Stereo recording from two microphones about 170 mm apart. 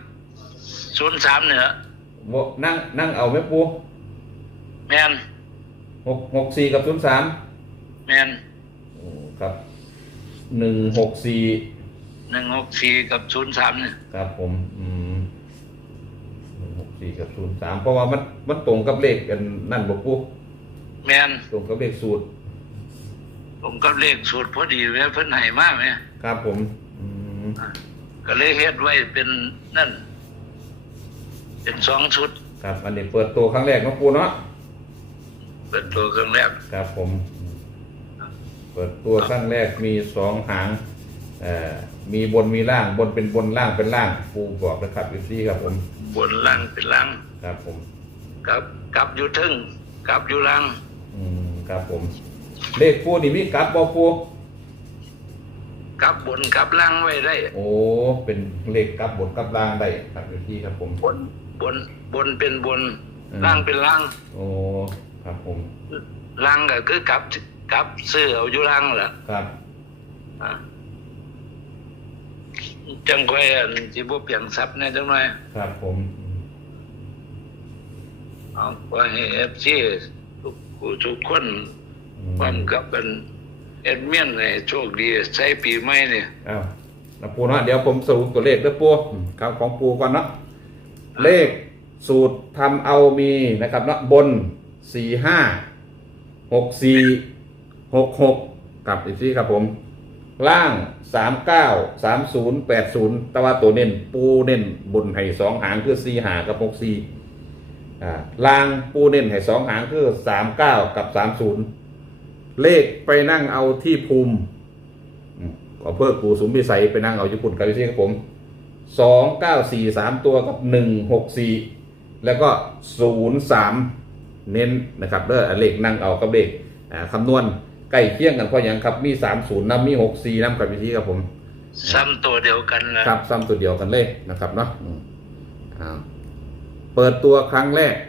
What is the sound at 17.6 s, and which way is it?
A man's voice, 10° left (ahead or behind).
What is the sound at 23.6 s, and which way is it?
A man's voice, 75° left (ahead or behind).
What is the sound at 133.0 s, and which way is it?
Speech, 20° right (ahead or behind).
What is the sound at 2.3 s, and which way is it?
A man's voice, 10° left (ahead or behind).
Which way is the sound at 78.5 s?
70° left (ahead or behind).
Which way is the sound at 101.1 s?
10° right (ahead or behind).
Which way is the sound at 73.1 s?
75° left (ahead or behind).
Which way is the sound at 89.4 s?
15° right (ahead or behind).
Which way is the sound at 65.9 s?
75° left (ahead or behind).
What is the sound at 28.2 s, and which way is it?
A man's voice, 70° left (ahead or behind).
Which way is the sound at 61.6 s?
75° left (ahead or behind).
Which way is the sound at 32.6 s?
10° left (ahead or behind).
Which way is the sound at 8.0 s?
70° left (ahead or behind).